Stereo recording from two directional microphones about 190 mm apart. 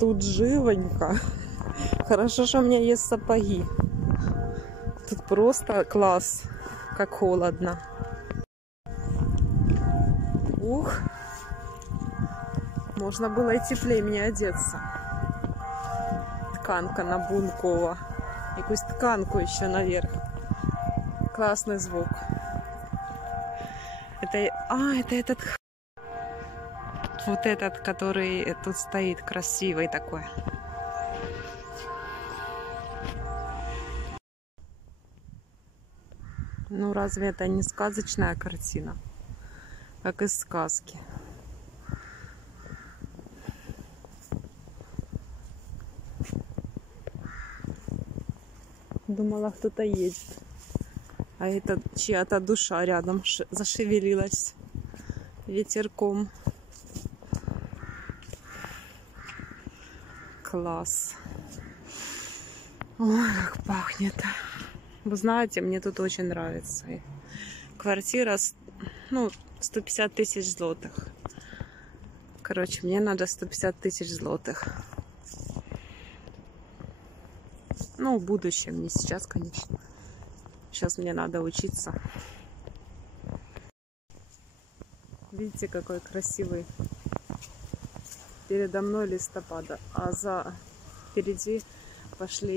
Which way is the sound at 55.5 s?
30° right (ahead or behind).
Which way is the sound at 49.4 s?
5° left (ahead or behind).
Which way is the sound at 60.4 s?
20° right (ahead or behind).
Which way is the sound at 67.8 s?
30° right (ahead or behind).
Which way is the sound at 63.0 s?
25° right (ahead or behind).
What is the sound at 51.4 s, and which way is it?
Speech, 30° right (ahead or behind).